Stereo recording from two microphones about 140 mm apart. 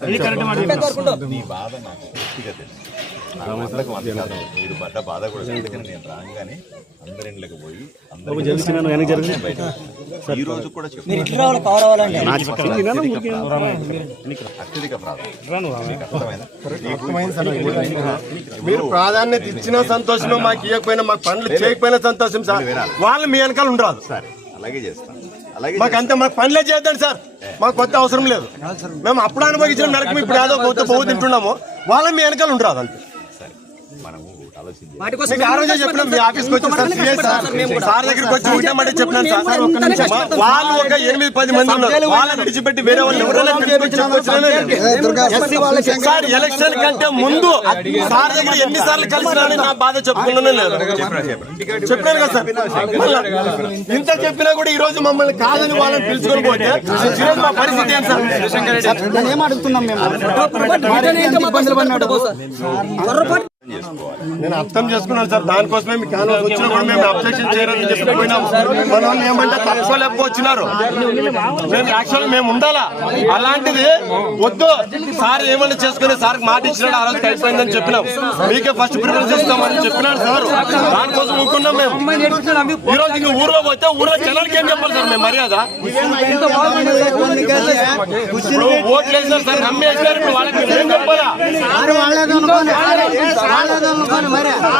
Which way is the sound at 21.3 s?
15° right (ahead or behind).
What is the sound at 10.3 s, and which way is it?
A man's voice, 10° left (ahead or behind).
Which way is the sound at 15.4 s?
50° left (ahead or behind).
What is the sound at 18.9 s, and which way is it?
A man's voice, 15° right (ahead or behind).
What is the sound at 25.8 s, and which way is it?
A man's voice, 20° right (ahead or behind).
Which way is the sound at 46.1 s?
20° right (ahead or behind).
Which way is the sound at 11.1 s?
55° right (ahead or behind).